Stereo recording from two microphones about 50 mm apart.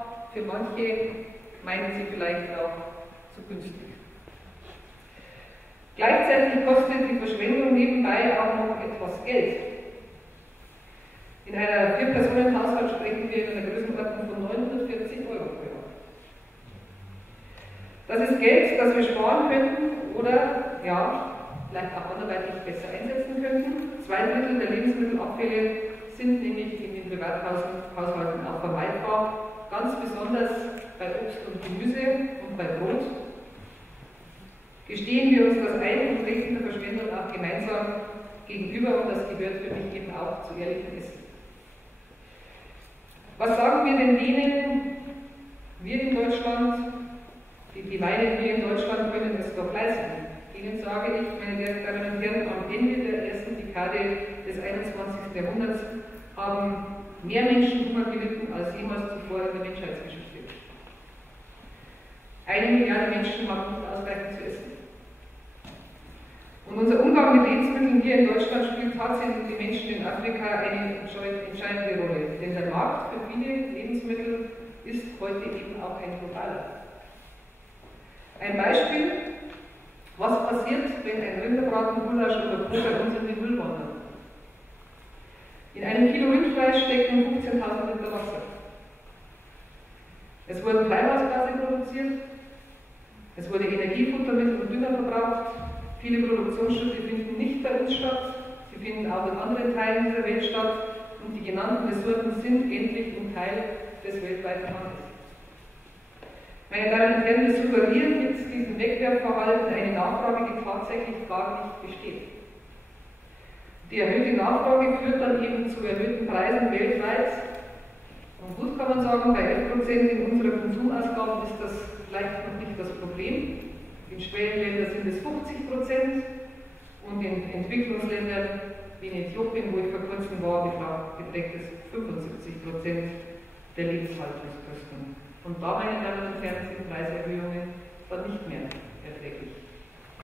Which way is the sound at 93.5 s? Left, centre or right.
Right.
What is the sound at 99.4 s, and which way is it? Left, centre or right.
A man's voice, right.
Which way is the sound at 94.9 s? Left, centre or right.
Centre.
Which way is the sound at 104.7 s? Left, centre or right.
Centre.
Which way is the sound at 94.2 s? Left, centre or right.
Centre.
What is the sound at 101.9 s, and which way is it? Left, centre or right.
A woman's voice, right.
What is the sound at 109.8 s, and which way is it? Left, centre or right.
A man's voice, right.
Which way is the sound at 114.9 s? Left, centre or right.
Right.